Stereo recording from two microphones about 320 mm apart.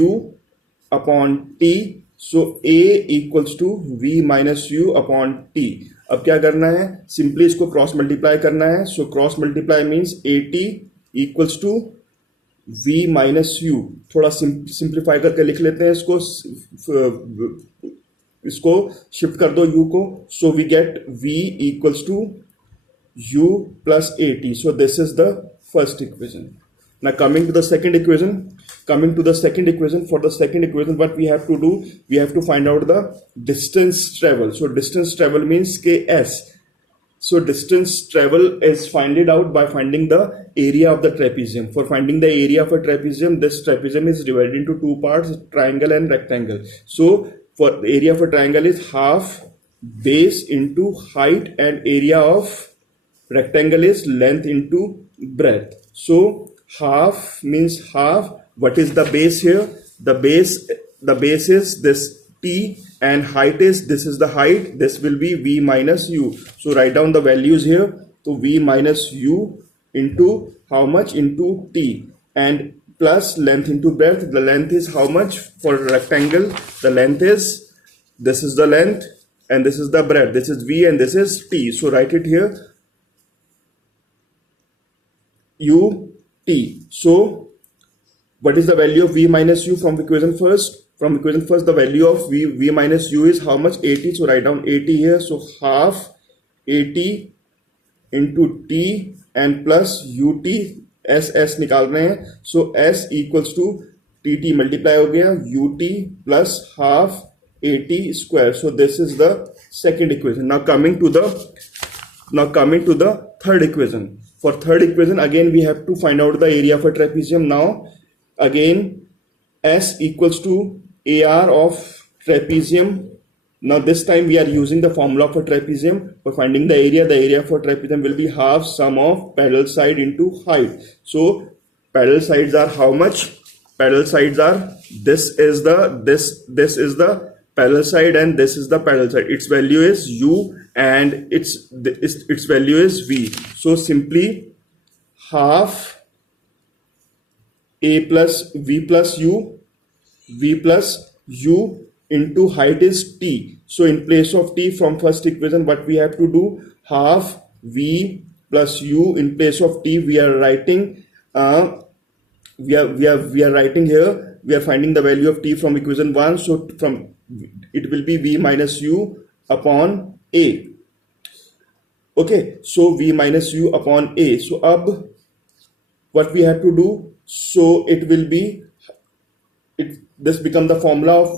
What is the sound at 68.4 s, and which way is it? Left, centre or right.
Speech, centre.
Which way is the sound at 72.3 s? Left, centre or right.
Centre.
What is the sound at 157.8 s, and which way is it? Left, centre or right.
Speech, centre.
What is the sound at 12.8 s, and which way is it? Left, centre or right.
Speech, centre.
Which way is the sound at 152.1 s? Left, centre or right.
Centre.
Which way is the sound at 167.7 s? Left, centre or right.
Centre.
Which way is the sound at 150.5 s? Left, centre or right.
Centre.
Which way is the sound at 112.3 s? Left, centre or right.
Centre.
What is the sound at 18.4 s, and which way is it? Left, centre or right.
Speech, centre.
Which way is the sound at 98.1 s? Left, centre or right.
Centre.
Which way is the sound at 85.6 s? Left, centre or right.
Centre.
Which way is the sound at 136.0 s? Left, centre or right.
Centre.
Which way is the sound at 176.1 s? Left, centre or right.
Centre.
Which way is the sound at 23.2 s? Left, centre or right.
Centre.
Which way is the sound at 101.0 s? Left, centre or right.
Centre.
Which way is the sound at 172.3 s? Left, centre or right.
Centre.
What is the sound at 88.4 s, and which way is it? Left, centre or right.
Speech, centre.